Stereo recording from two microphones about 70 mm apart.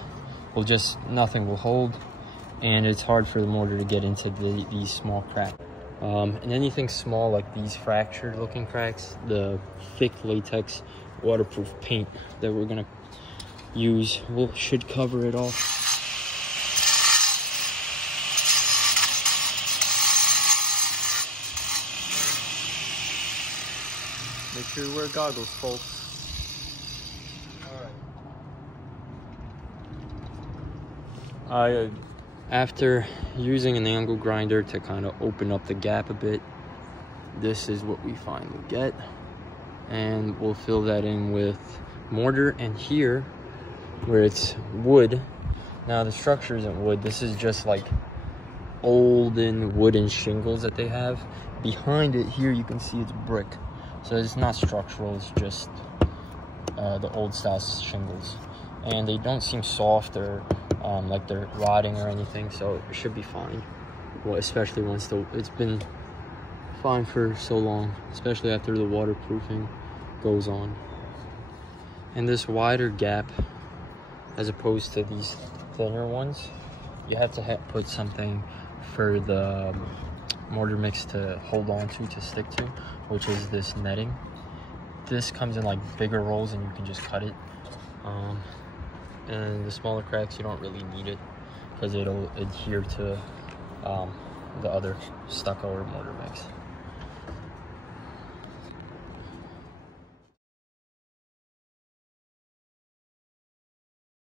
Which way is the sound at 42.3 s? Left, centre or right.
Centre.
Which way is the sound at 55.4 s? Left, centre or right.
Right.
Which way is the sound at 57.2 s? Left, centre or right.
Right.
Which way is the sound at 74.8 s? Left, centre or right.
Right.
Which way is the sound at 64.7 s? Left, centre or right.
Right.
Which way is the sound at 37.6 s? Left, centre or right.
Right.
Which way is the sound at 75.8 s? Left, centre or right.
Left.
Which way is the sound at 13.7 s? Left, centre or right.
Centre.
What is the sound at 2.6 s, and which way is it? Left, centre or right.
Speech, right.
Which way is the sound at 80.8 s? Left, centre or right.
Left.